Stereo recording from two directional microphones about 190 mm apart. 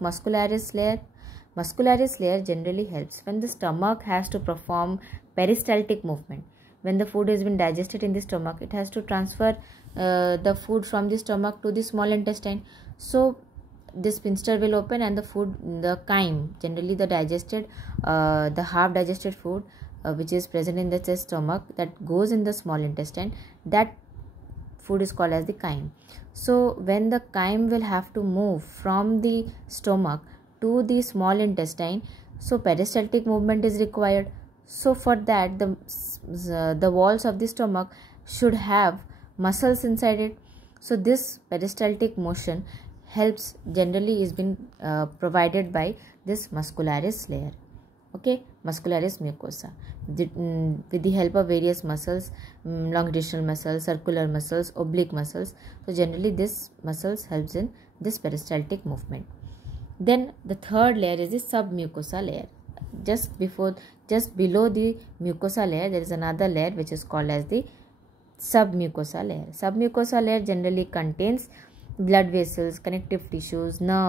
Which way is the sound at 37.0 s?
15° right (ahead or behind).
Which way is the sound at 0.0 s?
15° right (ahead or behind).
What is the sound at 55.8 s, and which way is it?
A woman's voice, 15° right (ahead or behind).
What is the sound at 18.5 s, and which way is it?
A woman's voice, 15° right (ahead or behind).